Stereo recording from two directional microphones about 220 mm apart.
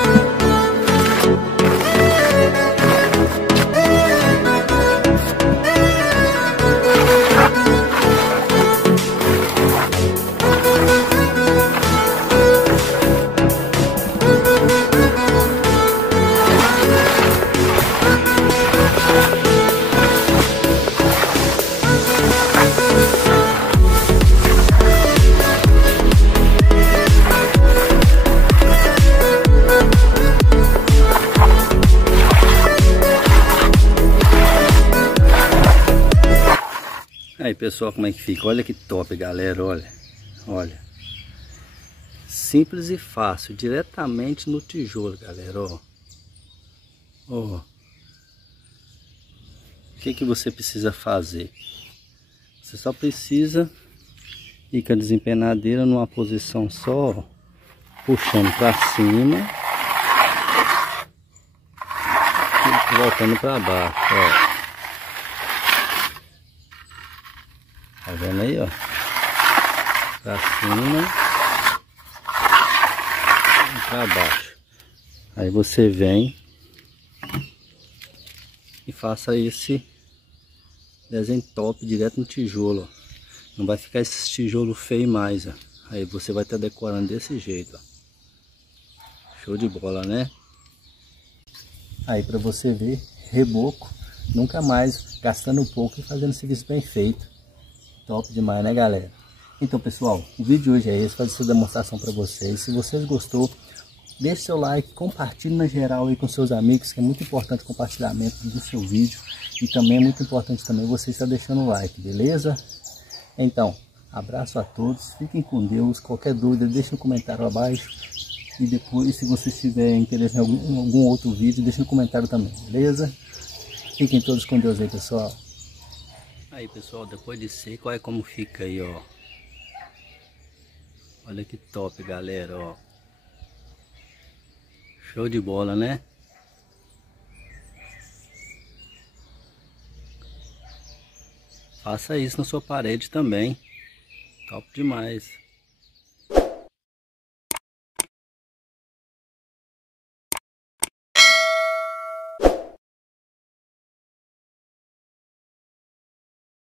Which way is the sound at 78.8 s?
Centre (ahead or behind).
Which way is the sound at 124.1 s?
15° right (ahead or behind).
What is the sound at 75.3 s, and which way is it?
Speech, 10° left (ahead or behind).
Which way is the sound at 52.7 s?
5° left (ahead or behind).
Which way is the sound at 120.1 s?
15° right (ahead or behind).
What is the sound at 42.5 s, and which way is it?
Speech, 5° right (ahead or behind).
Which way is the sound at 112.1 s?
15° right (ahead or behind).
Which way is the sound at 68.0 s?
Centre (ahead or behind).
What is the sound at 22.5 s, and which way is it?
Music, centre (ahead or behind).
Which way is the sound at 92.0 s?
20° right (ahead or behind).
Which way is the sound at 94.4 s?
15° right (ahead or behind).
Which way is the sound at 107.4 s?
15° right (ahead or behind).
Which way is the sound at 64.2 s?
5° right (ahead or behind).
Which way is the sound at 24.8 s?
Centre (ahead or behind).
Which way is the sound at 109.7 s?
5° right (ahead or behind).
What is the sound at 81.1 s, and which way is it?
Speech, centre (ahead or behind).